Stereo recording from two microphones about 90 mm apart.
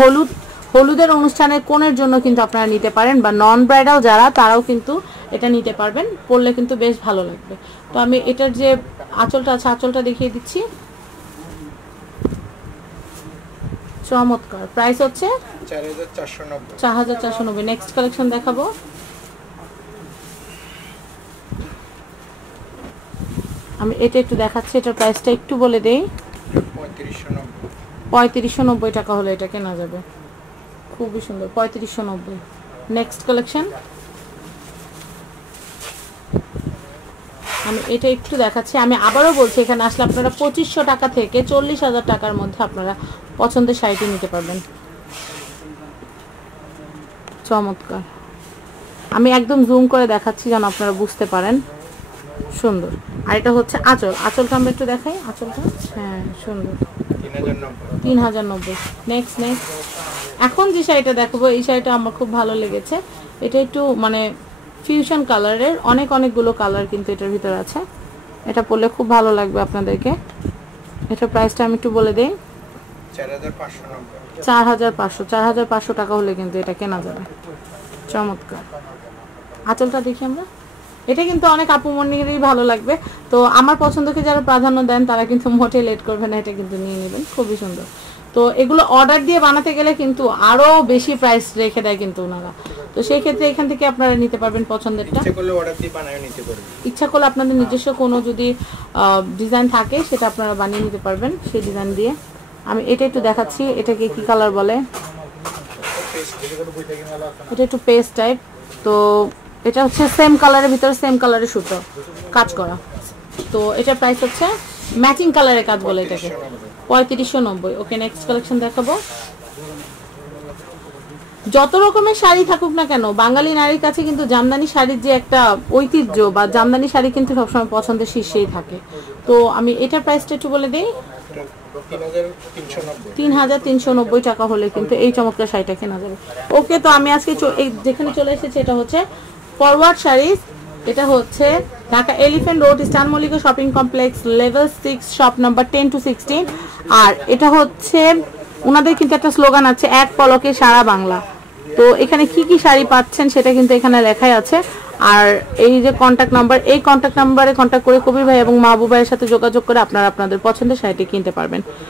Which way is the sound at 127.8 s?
35° left (ahead or behind).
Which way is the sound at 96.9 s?
55° left (ahead or behind).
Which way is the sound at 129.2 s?
60° left (ahead or behind).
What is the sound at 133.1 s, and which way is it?
Speech, 65° left (ahead or behind).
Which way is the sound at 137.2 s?
25° left (ahead or behind).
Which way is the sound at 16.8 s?
65° left (ahead or behind).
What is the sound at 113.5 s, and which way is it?
A woman's voice, 60° left (ahead or behind).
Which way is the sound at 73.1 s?
5° right (ahead or behind).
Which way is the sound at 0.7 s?
55° left (ahead or behind).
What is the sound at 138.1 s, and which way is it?
Speech, 80° left.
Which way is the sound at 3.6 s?
30° left (ahead or behind).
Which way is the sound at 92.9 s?
55° left (ahead or behind).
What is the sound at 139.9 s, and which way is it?
A woman's voice, 50° left (ahead or behind).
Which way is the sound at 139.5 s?
80° left.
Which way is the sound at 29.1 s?
45° left (ahead or behind).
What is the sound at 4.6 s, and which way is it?
A woman's voice, 55° left (ahead or behind).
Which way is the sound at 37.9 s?
55° left (ahead or behind).